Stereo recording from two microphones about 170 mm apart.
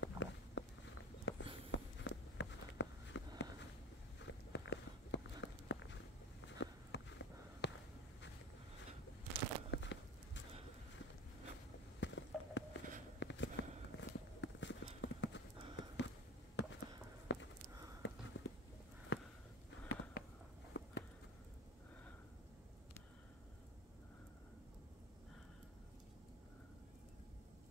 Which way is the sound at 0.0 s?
90° left.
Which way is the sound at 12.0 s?
90° left.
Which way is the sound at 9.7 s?
90° left.